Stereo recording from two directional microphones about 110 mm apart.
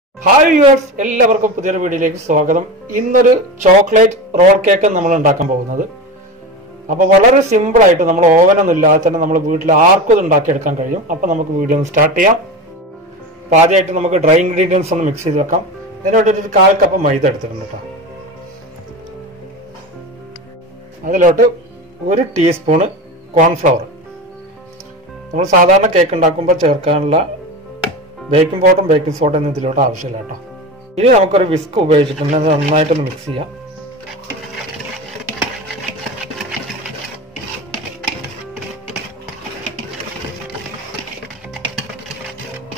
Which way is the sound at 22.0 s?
90° right.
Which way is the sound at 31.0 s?
70° right (ahead or behind).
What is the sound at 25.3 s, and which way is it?
Speech, 90° right.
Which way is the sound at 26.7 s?
75° right (ahead or behind).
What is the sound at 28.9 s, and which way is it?
A man's voice, 80° right.